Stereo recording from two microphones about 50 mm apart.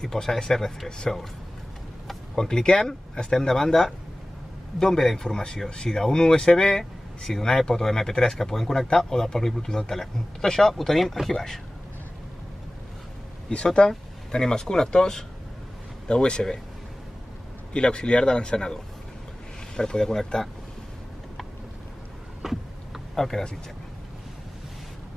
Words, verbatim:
i posar S R tres Source. Quan cliquem, estem davant de d'on ve la informació, si d'un U S B, si d'un iPod o M P tres que podem connectar o del propi Bluetooth del telèfon. Tot això ho tenim aquí baix. I sota tenim els connectors de U S B i l'auxiliar de l'encenedor per poder connectar el que desitgem.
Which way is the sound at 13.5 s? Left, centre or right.
Left.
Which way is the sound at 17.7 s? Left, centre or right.
Centre.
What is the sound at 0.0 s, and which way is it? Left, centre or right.
A man's voice, centre.